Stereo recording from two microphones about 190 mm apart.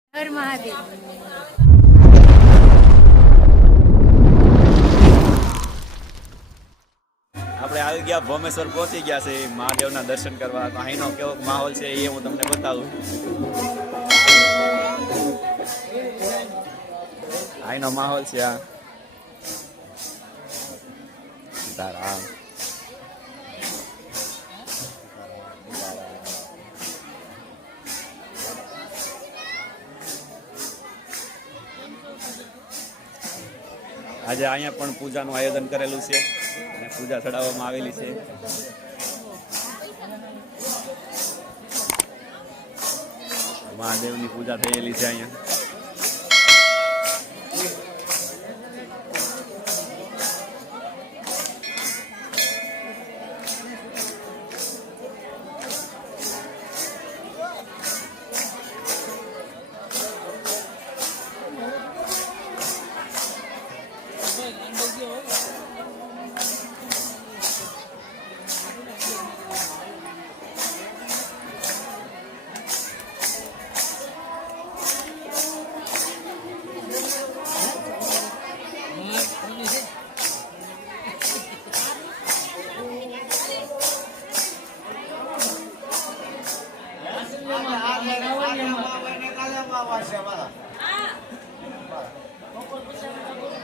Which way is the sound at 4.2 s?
Centre (ahead or behind).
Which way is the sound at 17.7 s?
15° right (ahead or behind).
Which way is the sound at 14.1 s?
Centre (ahead or behind).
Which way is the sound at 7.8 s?
5° right (ahead or behind).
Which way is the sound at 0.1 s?
Centre (ahead or behind).